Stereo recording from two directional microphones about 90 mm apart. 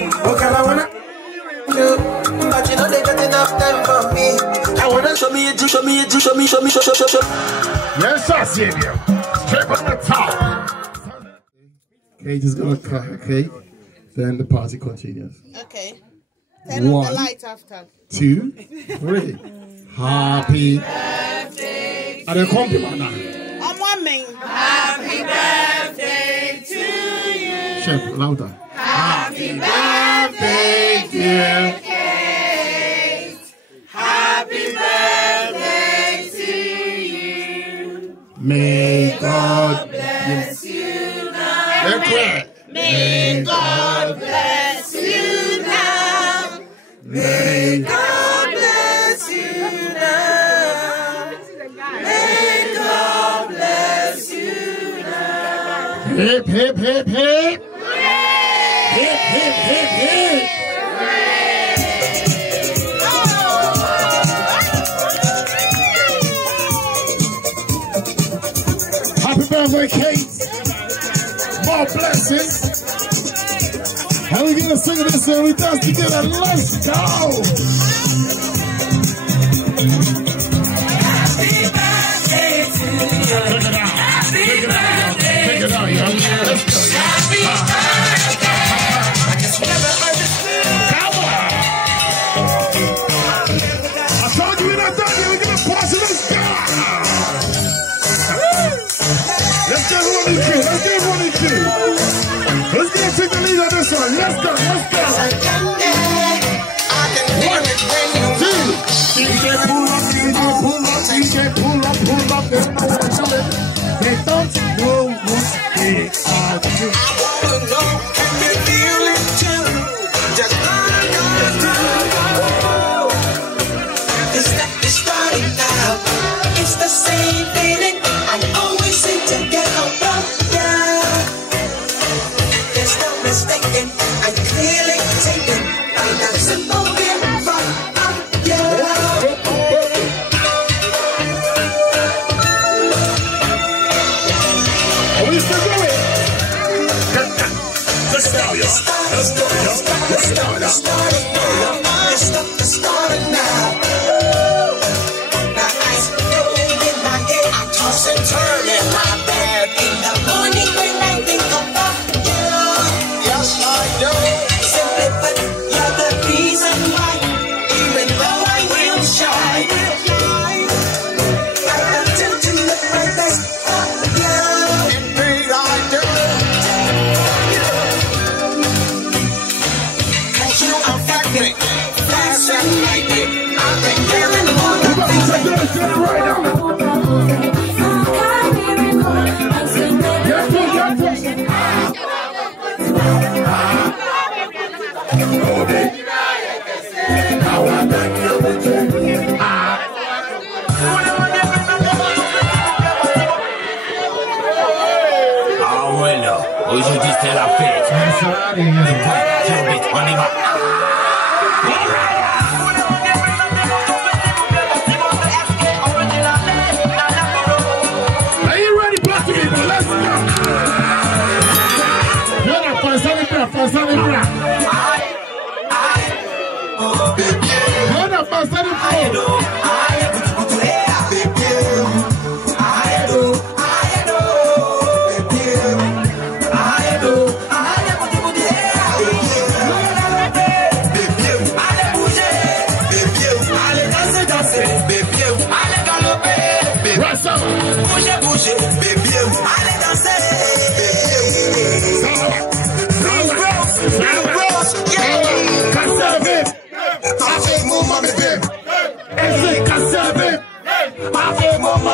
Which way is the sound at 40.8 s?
35° right (ahead or behind).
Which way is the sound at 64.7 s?
30° right (ahead or behind).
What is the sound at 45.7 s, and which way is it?
Music, centre (ahead or behind).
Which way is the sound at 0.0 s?
30° right (ahead or behind).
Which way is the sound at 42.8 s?
10° left (ahead or behind).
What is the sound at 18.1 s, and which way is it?
Music, 30° right (ahead or behind).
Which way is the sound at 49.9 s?
35° left (ahead or behind).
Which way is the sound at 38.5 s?
35° right (ahead or behind).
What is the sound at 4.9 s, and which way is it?
Music, 40° right (ahead or behind).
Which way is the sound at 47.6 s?
35° left (ahead or behind).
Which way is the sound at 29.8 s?
15° right (ahead or behind).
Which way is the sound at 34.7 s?
20° right (ahead or behind).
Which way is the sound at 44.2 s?
10° left (ahead or behind).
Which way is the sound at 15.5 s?
35° left (ahead or behind).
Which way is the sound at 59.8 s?
35° left (ahead or behind).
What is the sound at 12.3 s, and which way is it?
Music, 30° right (ahead or behind).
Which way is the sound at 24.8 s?
20° right (ahead or behind).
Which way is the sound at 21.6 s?
15° right (ahead or behind).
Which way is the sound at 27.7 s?
25° right (ahead or behind).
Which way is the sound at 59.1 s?
35° left (ahead or behind).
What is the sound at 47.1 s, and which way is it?
Chant, 35° left (ahead or behind).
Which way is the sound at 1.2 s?
15° right (ahead or behind).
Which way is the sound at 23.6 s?
35° left (ahead or behind).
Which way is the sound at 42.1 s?
Centre (ahead or behind).